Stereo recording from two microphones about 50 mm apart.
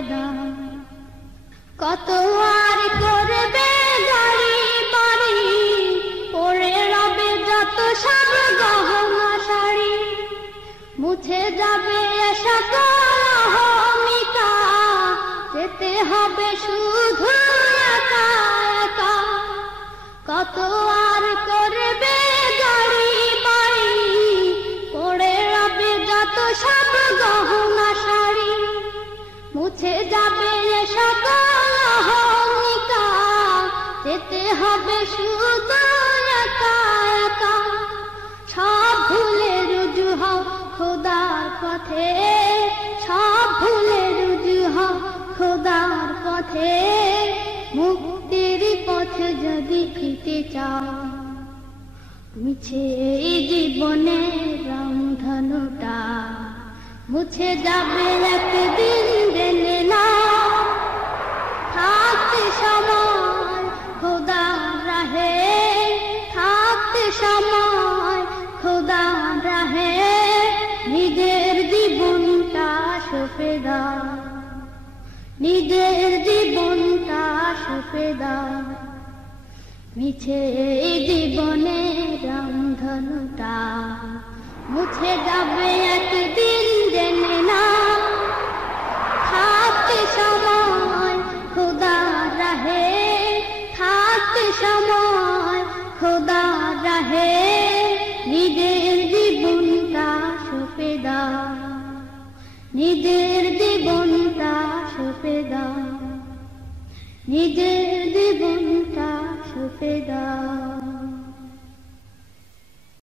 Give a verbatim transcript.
কত আর করবে গাড়ি বাড়ি পরে রবে যত সব গহনা শাড়ি মুছে যাবে সকল অহমিকা যেতে হবে শুধু একা একা কত আর করবে গাড়ি বাড়ি পরে রবে যত সব গহনা শাড়ি মুছে যাবে সকল অহমিকা যেতে হবে শুধু একা একা সব ভুলে রুজু হও খোদার পথে সব ভুলে রুজু হও খোদার পথে মুক্তির পথে যদি ফিরতে চাও মিছে এই জীবনের রংধনুটা মুছে যাবে একদিন জেনে না থাকতে সময় খোদার রাহে থাকতে সময় খোদার রাহে নিজের জীবনটা সঁপে দাও নিজের জীবনটা সঁপে দাও মিছে এই জীবনের রংধনুটা মুছে যাবে একদিন জেনে না থাকতে সময় খোদার রাহে থাকতে সময় খোদার রাহে নিজের জীবনটা সঁপে দাও নিজের জীবনটা সঁপে দাও নিজের জীবনটা সঁপে দাও।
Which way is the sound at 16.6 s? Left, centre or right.
Centre.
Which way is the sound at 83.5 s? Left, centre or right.
Centre.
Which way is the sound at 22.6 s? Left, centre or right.
Left.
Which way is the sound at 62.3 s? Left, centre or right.
Left.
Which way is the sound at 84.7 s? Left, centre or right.
Left.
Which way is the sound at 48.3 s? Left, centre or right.
Left.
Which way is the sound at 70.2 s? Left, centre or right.
Left.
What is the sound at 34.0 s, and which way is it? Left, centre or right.
Music, left.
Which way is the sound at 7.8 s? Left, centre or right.
Centre.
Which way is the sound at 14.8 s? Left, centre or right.
Left.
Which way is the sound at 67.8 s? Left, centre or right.
Left.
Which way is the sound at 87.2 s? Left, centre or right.
Left.